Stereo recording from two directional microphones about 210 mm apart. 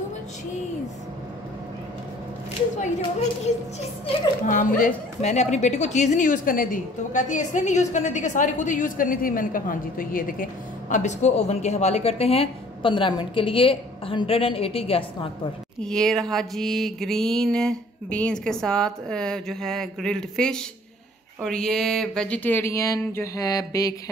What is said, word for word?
So much cheese. This is why you don't like cheese. हाँ मुझे मैंने अपनी बेटी को चीज़ नहीं यूज़ करने दी तो वो कहती है इसलिए नहीं यूज़ करने दी कि सारी खुद ही यूज़ करनी थी। मैंने कहा हाँ जी। तो ये देखें अब इसको ओवन के हवाले करते हैं पंद्रह मिनट के लिए hundred and eighty gas mark पर। ये रहा जी ग्रीन बीन्स के साथ जो है ग्रिल्ड फिश और ये वेजिटेरियन जो है बेक है।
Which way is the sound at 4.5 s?
40° left (ahead or behind).